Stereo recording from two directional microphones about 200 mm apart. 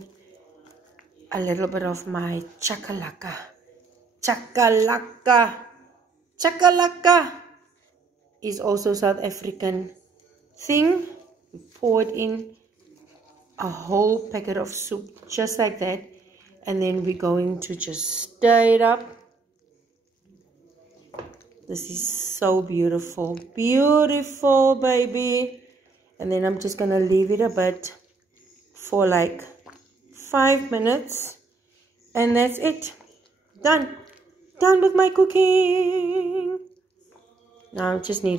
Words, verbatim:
a little bit of my chakalaka. Chakalaka. Chakalaka is also South African thing. We pour it in a whole packet of soup, just like that. And then we're going to just stir it up. This is so beautiful. Beautiful, baby. And then I'm just going to leave it a bit for like five minutes. And that's it. Done. Done with my cooking. Now I just need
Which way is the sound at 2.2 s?
15° right (ahead or behind).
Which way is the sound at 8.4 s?
20° right (ahead or behind).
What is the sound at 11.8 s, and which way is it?
A woman's voice, 15° right (ahead or behind).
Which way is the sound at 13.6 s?
15° right (ahead or behind).